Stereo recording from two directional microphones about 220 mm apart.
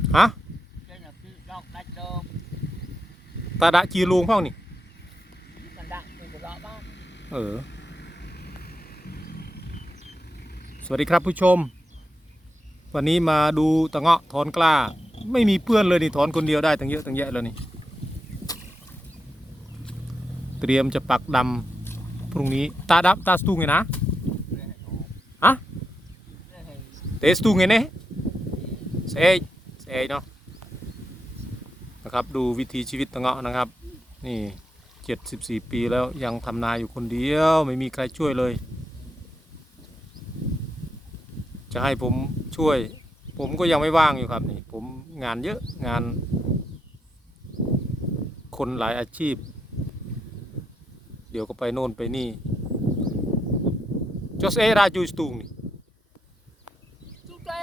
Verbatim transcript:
hả ta đã chia luôn không nhỉ ừ สวัสดีครับผู้ชมวันนี้มาดูตะเงาะถอนกล้าไม่มีเพื่อนเลยนี่ถอนคนเดียวได้ตั้งเยอะตั้งแยะเลยนี่เตรียมจะปักดำพรุ่งนี้ตาดับตาสตูไงนะฮะเตสตูไงเนี่ยเซ่เซ่เนาะนะครับดูวิถีชีวิตตะเงาะนะครับนี่เจ็ดสิบสี่ปีแล้วยังทำนาอยู่คนเดียวไม่มีใครช่วยเลยจะให้ผมช่วยผมก็ยังไม่ว่างอยู่ครับนี่ผมงานเยอะงานคนหลายอาชีพเดี๋ยวก็ไปโน่นไปนี่จอสเอราจูสตูงนี่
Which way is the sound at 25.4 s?
10° left (ahead or behind).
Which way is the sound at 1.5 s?
Centre (ahead or behind).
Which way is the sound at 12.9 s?
Centre (ahead or behind).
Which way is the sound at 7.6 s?
50° left (ahead or behind).